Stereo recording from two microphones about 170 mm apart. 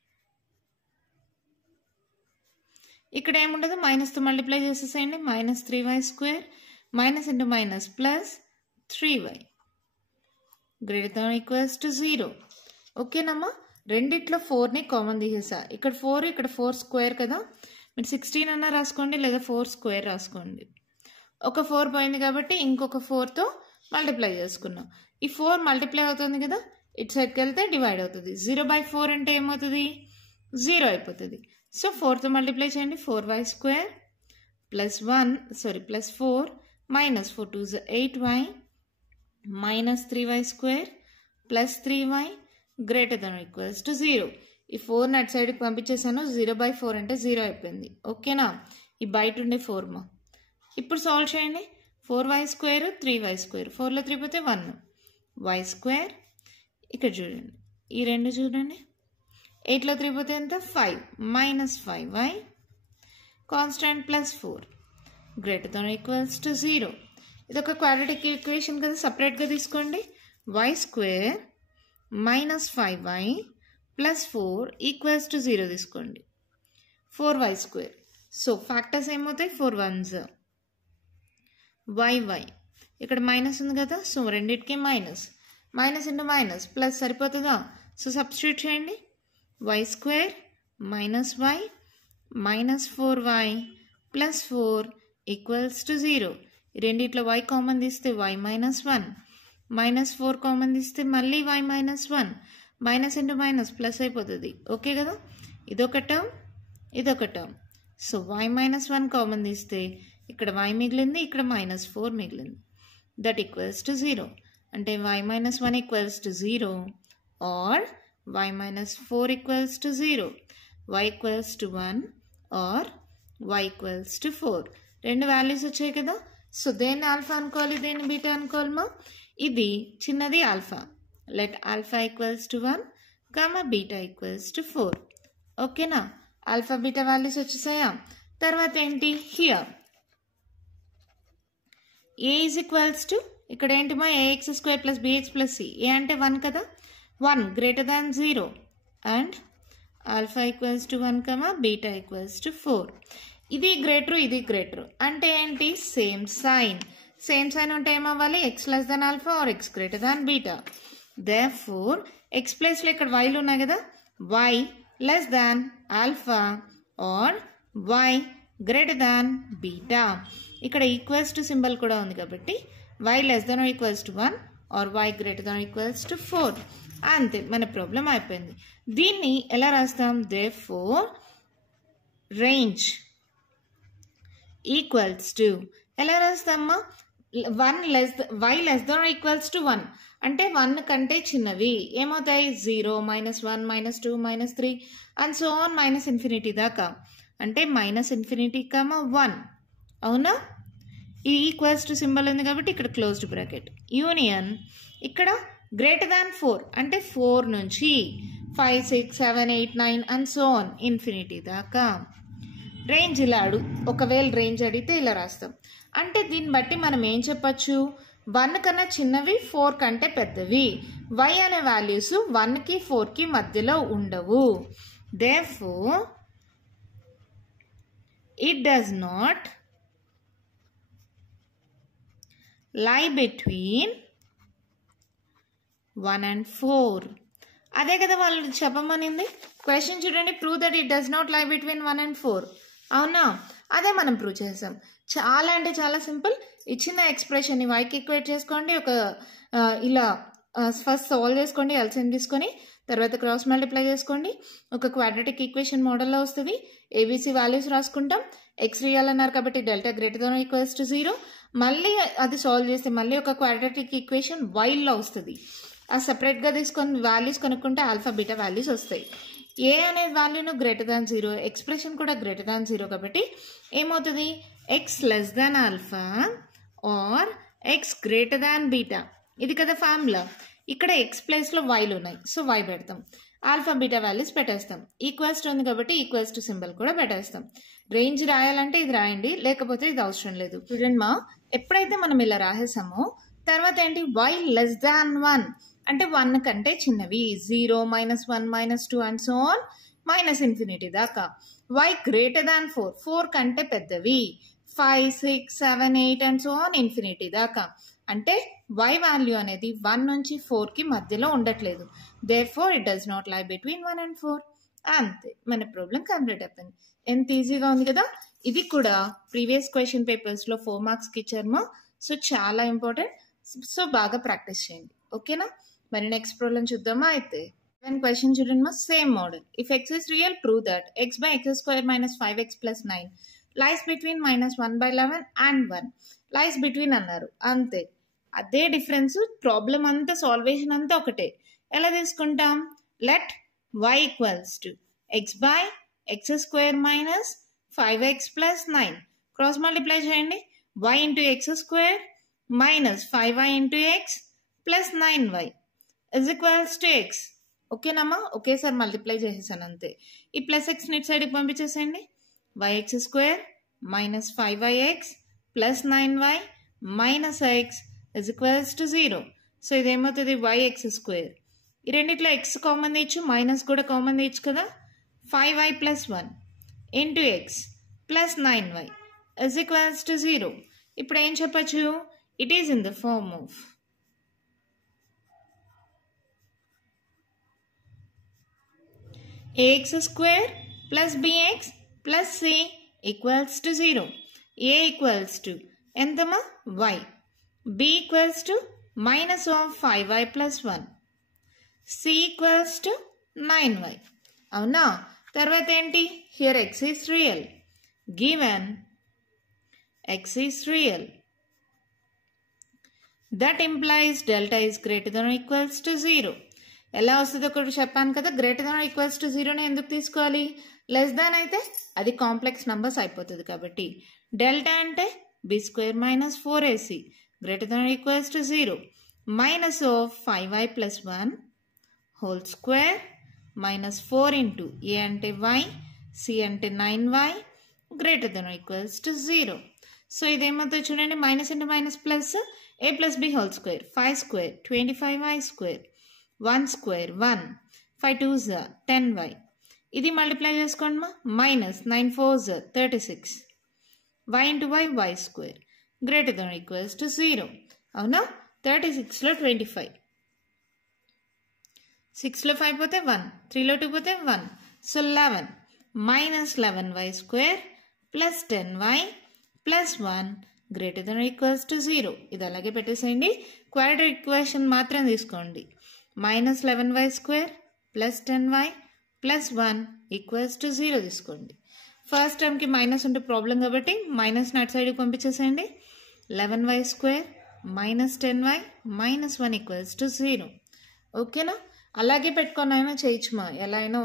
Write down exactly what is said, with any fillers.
ఇక్కడ ఏముండదు, మైనస్తో మల్టిప్లై చేసేసేయండి. Minus three y square minus into minus plus three y greater than equals to zero. ఓకేనమ్మా, రెండిట్లో ఫోర్ని common తీసేసా. ఇక్కడ ఫోర్ ఇక్కడ ఫోర్ స్క్వేర్ కదా, మీరు సిక్స్టీన్ అన్నా రాసుకోండి లేదా ఫోర్ స్క్వేర్ రాసుకోండి. ఒక ఫోర్ పోయింది కాబట్టి ఇంకొక ఫోర్తో మల్టిప్లై చేసుకున్నాం. ఈ ఫోర్ మల్టిప్లై అవుతుంది కదా, ఇటు సైడ్కి వెళ్తే డివైడ్ అవుతుంది. జీరో బై ఫోర్ అంటే ఏమవుతుంది, జీరో అయిపోతుంది. సో ఫోర్తో మల్టిప్లై చేయండి. Four y square plus one sorry plus four minus four two జ eight y minus three y square plus three y greater than equals to zero. ఈ ఫోర్ని అటు సైడ్కి పంపించేసాను. Zero by four అంటే zero అయిపోయింది. ఓకేనా, ఈ బయట ఉండే ఫోర్ మా ఇప్పుడు సాల్వ్ చేయండి. Four y square three y square ఫోర్లో త్రీ పోతే వన్ వై స్క్వేర్. ఇక్కడ చూడండి, ఈ రెండు చూడండి, ఎయిట్లో త్రీ పోతే ఎంత five minus five why constant plus four greater than equals to zero. ఇది ఒక క్వాడ్రాటిక్ ఈక్వేషన్ కదా, సపరేట్గా తీసుకోండి. Y square minus five why plus four equals to zero తీసుకోండి. Four y square. So factors ఏమవుతాయి, ఫోర్ వన్స్ వై వై, ఇక్కడ minus ఉంది కదా, సో రెండింటికి minus minus into minus plus సరిపోతుందా. సో సబ్స్టిట్యూట్ చేయండి. Y square minus y minus four y plus four equals to zero. రెండిట్లో why common తీస్తే y minus one minus four common తీస్తే మళ్ళీ y minus one minus into minus plus అయిపోతుంది. Okay కదా, ఇదొక term ఇదొక term. So y minus one common తీస్తే ఇక్కడ వై మిగిలింది, ఇక్కడ మైనస్ ఫోర్ మిగిలింది. That equals to zero. అంటే y minus one equals to zero or y minus four equals to zero, why equals to one or why equals to four. రెండు values వచ్చాయి కదా. So దేన్ని alpha అనుకోవాలి, దేన్ని beta అనుకోవాలమ్మా. ఇది చిన్నది alpha. Let alpha equals to one comma beta equals to four. ఓకేనా, alpha beta values వచ్చేసాయా. తర్వాత ఏంటి, here A is equals to, ఇక్కడ ఏంటి మా AX square plus bx plus C. ఏ అంటే వన్ కదా, one greater than zero and alpha equals to one comma beta equals to four. ఇది greater ఇది గ్రేటర్ అంటే ఏంటి, సేమ్ సైన్. సేమ్ సైన్ ఉంటే ఏమవ్వాలి, X less than alpha are X greater than beta. Therefore X ప్లేస్లో ఇక్కడ వైలు ఉన్నాయి కదా, why less than alpha are y greater than beta. ఇక్కడ ఈక్వల్స్ టు సింబల్ కూడా ఉంది కాబట్టి why less than equals to one or y greater than equals to four. అంతే, మన ప్రాబ్లం అయిపోయింది. దీన్ని ఎలా రాస్తాం, దేర్ఫోర్ రేంజ్ ఈక్వల్స్ టు ఎలా రాస్తామా, one less why less than equals to one అంటే వన్ కంటే చిన్నవి ఏమవుతాయి, zero minus one minus two minus three and so on minus infinity దాకా. అంటే మైనస్ ఇన్ఫినిటీ కమా వన్. అవునా, ఈ ఈక్వల్స్ టు సింబల్ ఉంది కాబట్టి ఇక్కడ క్లోజ్డ్ బ్రాకెట్. యూనియన్ ఇక్కడ గ్రేటర్ దాన్ ఫోర్ అంటే ఫోర్ నుంచి five six seven eight nine and so on infinity దాకా. రేంజ్ ఇలా అడు ఒకవేళ రేంజ్ అడిగితే ఇలా రాస్తాం. అంటే దీన్ని బట్టి మనం ఏం చెప్పచ్చు, వన్ కన్నా చిన్నవి ఫోర్ కంటే పెద్దవి. వై అనే వాల్యూస్ వన్కి ఫోర్కి మధ్యలో ఉండవు. దేర్ఫోర్ ఇట్ డస్ నాట్ లై బిట్వీన్ వన్ అండ్ ఫోర్. అదే కదా వాళ్ళు చెప్పమనింది క్వశ్చన్. చూడండి, prove that it does not లై బిట్వీన్ వన్ అండ్ ఫోర్. అవునా, అదే మనం ప్రూవ్ చేసాం. చాలా అంటే చాలా సింపుల్. ఇచ్చిన ఎక్స్ప్రెషన్ని వైకి ఈక్వేట్ చేసుకోండి. ఒక ఇలా ఫస్ట్ సాల్వ్ చేసుకోండి, ఎల్సిఎం తీసుకొని తర్వాత క్రాస్ మల్టిప్లై చేసుకోండి. ఒక క్వాడ్రాటిక్ ఈక్వేషన్ మోడల్లో వస్తుంది. ఏబీసీ వాల్యూస్ రాసుకుంటాం. ఎక్స్ రియల్ అన్నారు కాబట్టి delta greater than equals to zero. మళ్ళీ అది సాల్వ్ చేస్తే మళ్ళీ ఒక క్వాడ్రాటిక్ ఈక్వేషన్ వైల్లో వస్తుంది. ఆ సెపరేట్గా తీసుకొని వాల్యూస్ కనుక్కుంటే ఆల్ఫా బీటా వాల్యూస్ వస్తాయి. ఏ అనే వాల్యూను గ్రేటర్ దాన్ జీరో, ఎక్స్ప్రెషన్ కూడా గ్రేటర్ దాన్ జీరో కాబట్టి ఏమవుతుంది, X less than alpha are X greater than beta. ఇది కదా ఫార్ములా. ఇక్కడ ఎక్స్ ప్లేస్లో వైలు ఉన్నాయి, సో వై పెడతాం. ఆల్ఫా బీటా వాల్యూస్ పెట్టేస్తాం. ఈక్వల్స్ టు ఉంది కాబట్టి ఈక్వల్స్ టు సింబల్ కూడా పెట్టేస్తాం. రేంజ్ రాయాలంటే ఇది రాయండి, లేకపోతే ఇది అవసరం లేదు. చూడండి మా, ఎప్పుడైతే మనం ఇలా రాసేసామో తర్వాత ఏంటి, వై లెస్ దాన్ వన్ అంటే వన్ కంటే చిన్నవి, zero minus one minus two and so on minus infinity దాకా. Y greater than four, four కంటే పెద్దవి, five six seven eight and so on infinity దాకా. అంటే వై వాల్యూ అనేది వన్ నుంచి ఫోర్ కి మధ్యలో ఉండట్లేదు. There four it does not లై బిట్వీన్ వన్ అండ్ ఫోర్. అంతే, మన ప్రాబ్లం కంప్లీట్ అయిపోయింది. ఎంత ఈజీగా ఉంది కదా. ఇది కూడా ప్రీవియస్ క్వశ్చన్ పేపర్స్ లో ఫోర్ మార్క్స్ కి ఇచ్చారమ్మా. సో చాలా ఇంపార్టెంట్. సో బాగా ప్రాక్టీస్ చేయండి, ఓకేనా. మరి నెక్స్ట్ ప్రాబ్లం చూద్దామా. అయితే క్వశ్చన్ చూడండి మా, same model. If X is real, prove that X by X square minus five X plus nine lies between minus one by eleven and one lies between అన్నారు. అంతే, అదే డిఫరెన్స్. ప్రాబ్లం అంతా salvation అంతా ఒకటే. ఎలా తీసుకుంటాం, let y equals to X by X square minus five X plus nine. Cross multiply చేయండి. y into X square minus five why into X plus nine y is equals to X. ఓకేనమ్మా, ఒకేసారి multiply చేసేసాను అంతే. ఈ plus X ఇటు సైడ్కి పంపించేసేయండి. Why X square minus five why X plus nine y minus X is equals to zero. So ఇదేమవుతుంది, why X square. ఈ రెండిట్లో X common తీయచ్చు, మైనస్ కూడా కామన్ తీయచ్చు కదా. Five why plus one into X plus nine y is equals to zero. ఇప్పుడు ఏం చెప్పచ్చు, it is in the form of ax square plus bx plus c equals to zero. A equals to ఎంతమా y, b equals to minus of five y plus one, c equals to nine y. అవునా. తర్వాత ఏంటి, here x is real. Given x is real, that implies delta is greater than or equals to zero. ఎలా వస్తుంది ఒకటి చెప్పాను కదా, greater than equals to జీరోనే ఎందుకు తీసుకోవాలి, లెస్ దాన్ అయితే అది కాంప్లెక్స్ నంబర్స్ అయిపోతుంది కాబట్టి. డెల్టా అంటే B square minus four AC greater than equals to zero, minus of five why plus one whole square minus four into ఏ అంటే వై, సి అంటే nine y greater than equals to zero. So ఇదేమవుతుంది చూడండి, minus into minus plus ఏ plus B whole square, five square twenty five y square, one square one, five two జా ten why. ఇది multiply చేసుకోండి మా, minus nine four జా thirty six why into why y square greater than equals to zero. అవునా. Thirty సిక్స్లో twenty five, సిక్స్లో five పోతే one, త్రీలో టూ పోతే one, so eleven minus eleven y square plus ten why plus one greater than equals to zero. ఇది అలాగే పెట్టేసేయండి. Quadratic equation మాత్రం తీసుకోండి. Minus eleven y square plus ten why plus one equals to zero తీసుకోండి. First టర్మ్కి minus ఉంటే problem కాబట్టి minus అటు సైడ్కి పంపించేసేయండి. Eleven y square minus ten y minus one equals to zero. ఓకేనా. అలాగే పెట్టుకొని అయినా చేయొచ్చుమా, ఎలా అయినా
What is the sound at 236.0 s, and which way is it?
Speech, 40° left (ahead or behind).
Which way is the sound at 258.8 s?
30° left (ahead or behind).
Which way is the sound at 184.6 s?
40° left (ahead or behind).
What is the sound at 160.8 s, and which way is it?
A woman's voice, 40° left (ahead or behind).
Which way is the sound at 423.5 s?
35° left (ahead or behind).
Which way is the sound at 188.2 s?
35° left (ahead or behind).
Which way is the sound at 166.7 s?
40° left (ahead or behind).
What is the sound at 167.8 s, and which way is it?
A woman's voice, 40° left (ahead or behind).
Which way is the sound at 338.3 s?
40° left (ahead or behind).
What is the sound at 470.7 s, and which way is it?
A woman's voice, 35° left (ahead or behind).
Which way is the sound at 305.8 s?
25° left (ahead or behind).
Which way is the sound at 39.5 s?
35° left (ahead or behind).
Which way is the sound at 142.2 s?
35° left (ahead or behind).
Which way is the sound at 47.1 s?
30° left (ahead or behind).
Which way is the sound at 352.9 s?
40° left (ahead or behind).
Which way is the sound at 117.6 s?
35° left (ahead or behind).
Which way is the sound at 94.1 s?
45° left (ahead or behind).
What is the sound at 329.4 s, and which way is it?
Speech, 30° left (ahead or behind).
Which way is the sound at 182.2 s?
40° left (ahead or behind).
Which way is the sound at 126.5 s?
25° left (ahead or behind).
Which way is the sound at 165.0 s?
35° left (ahead or behind).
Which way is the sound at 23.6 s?
25° left (ahead or behind).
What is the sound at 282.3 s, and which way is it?
A woman's voice, 30° left (ahead or behind).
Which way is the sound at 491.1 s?
20° left (ahead or behind).